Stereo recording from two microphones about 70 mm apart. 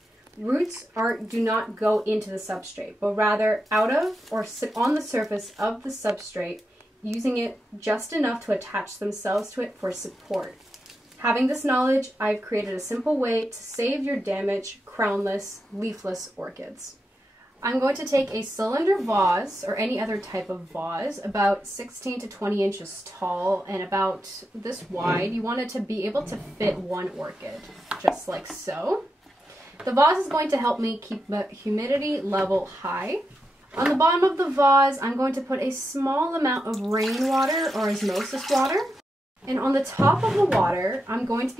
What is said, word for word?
Roots are do not go into the substrate, but rather out of or sit on the surface of the substrate, using it just enough to attach themselves to it for support. Having this knowledge, I've created a simple way to save your damaged, crownless, leafless orchids. I'm going to take a cylinder vase, or any other type of vase, about sixteen to twenty inches tall and about this wide. You want it to be able to fit one orchid, just like so. The vase is going to help me keep the humidity level high. On the bottom of the vase, I'm going to put a small amount of rainwater or osmosis water. And on the top of the water, I'm going to be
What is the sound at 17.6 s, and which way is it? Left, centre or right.
Speech, right.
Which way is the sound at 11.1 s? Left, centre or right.
Right.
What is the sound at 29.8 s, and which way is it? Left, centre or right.
Speech, right.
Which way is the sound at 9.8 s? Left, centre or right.
Centre.